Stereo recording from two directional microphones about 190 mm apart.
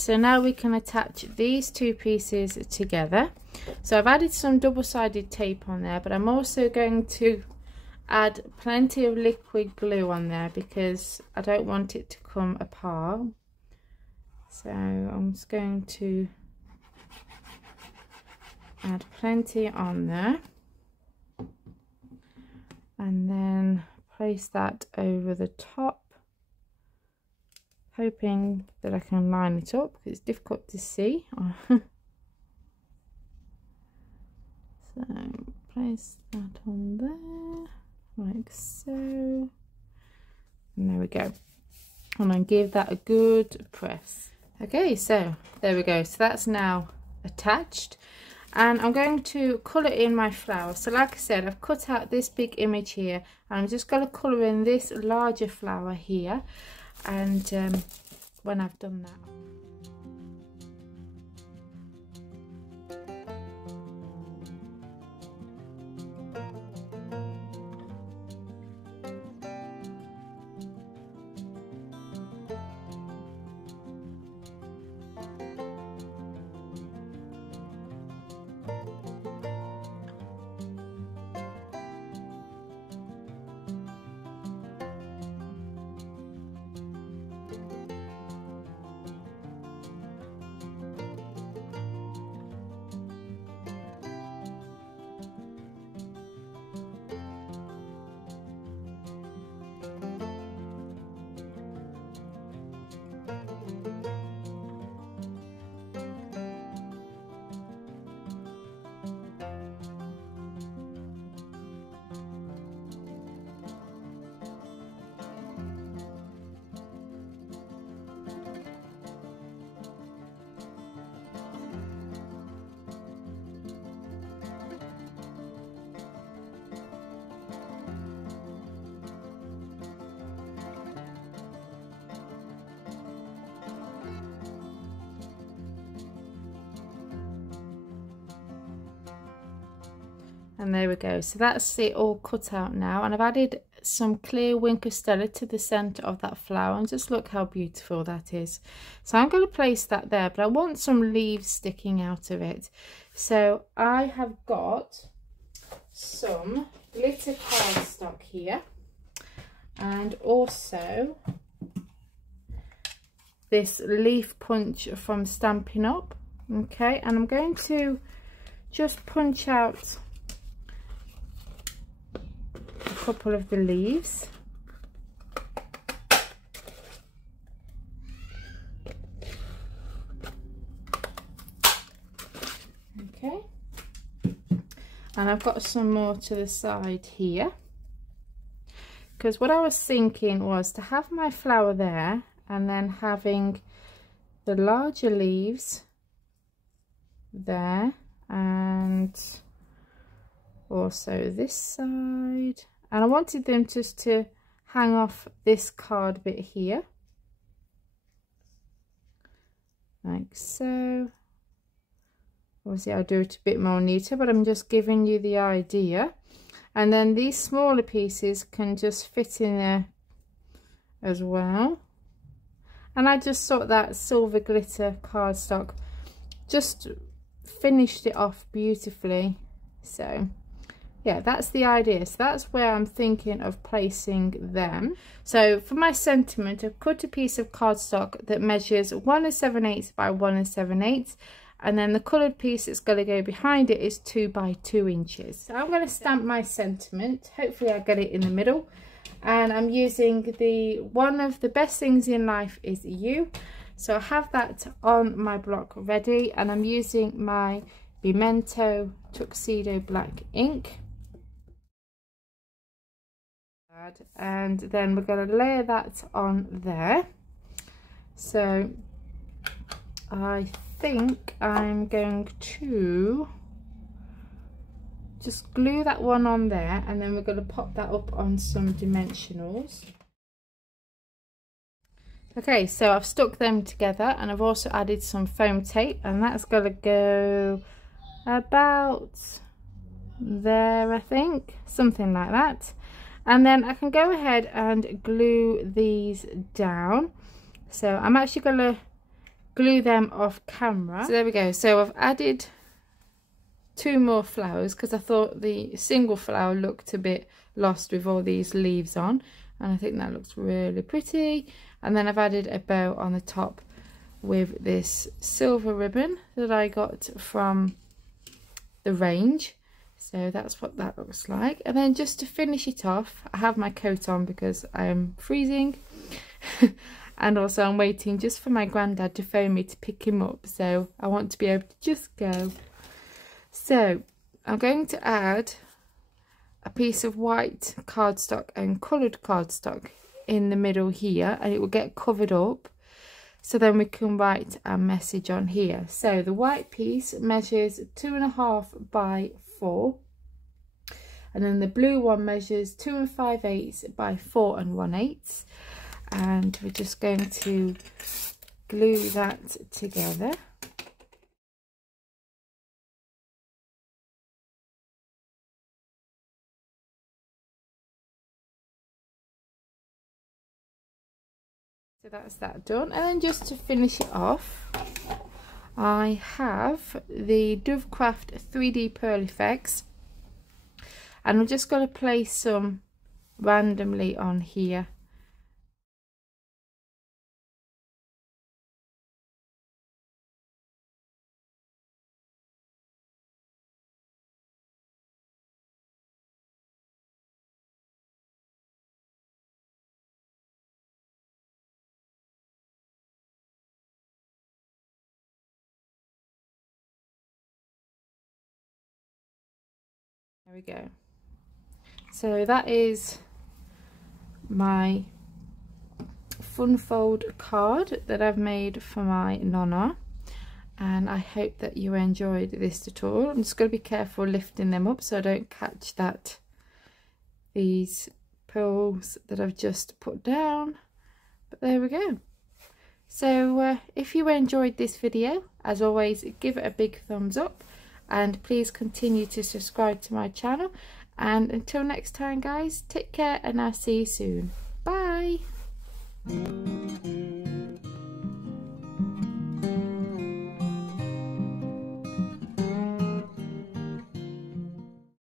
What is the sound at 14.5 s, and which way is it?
Speech, centre (ahead or behind).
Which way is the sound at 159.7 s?
35° right (ahead or behind).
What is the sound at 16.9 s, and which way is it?
Wood, 10° left (ahead or behind).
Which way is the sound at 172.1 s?
5° left (ahead or behind).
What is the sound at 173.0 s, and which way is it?
Speech, 5° left (ahead or behind).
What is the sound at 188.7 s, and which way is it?
Speech, centre (ahead or behind).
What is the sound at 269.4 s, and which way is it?
Speech, 15° left (ahead or behind).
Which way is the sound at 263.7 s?
15° left (ahead or behind).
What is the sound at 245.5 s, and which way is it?
Speech, 10° right (ahead or behind).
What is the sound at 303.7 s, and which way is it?
Speech, centre (ahead or behind).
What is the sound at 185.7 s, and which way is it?
Speech, 30° right (ahead or behind).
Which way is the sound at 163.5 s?
10° left (ahead or behind).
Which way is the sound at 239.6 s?
5° left (ahead or behind).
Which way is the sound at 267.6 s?
15° left (ahead or behind).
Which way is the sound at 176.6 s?
Centre (ahead or behind).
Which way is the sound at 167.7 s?
10° left (ahead or behind).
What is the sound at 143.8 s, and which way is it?
A woman's voice, centre (ahead or behind).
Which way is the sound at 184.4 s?
15° right (ahead or behind).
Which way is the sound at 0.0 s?
Centre (ahead or behind).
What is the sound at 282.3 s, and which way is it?
A woman's voice, 5° left (ahead or behind).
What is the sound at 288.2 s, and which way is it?
A woman's voice, 10° left (ahead or behind).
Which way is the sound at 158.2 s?
20° right (ahead or behind).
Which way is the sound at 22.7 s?
5° right (ahead or behind).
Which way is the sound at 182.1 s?
5° left (ahead or behind).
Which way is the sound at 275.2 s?
10° left (ahead or behind).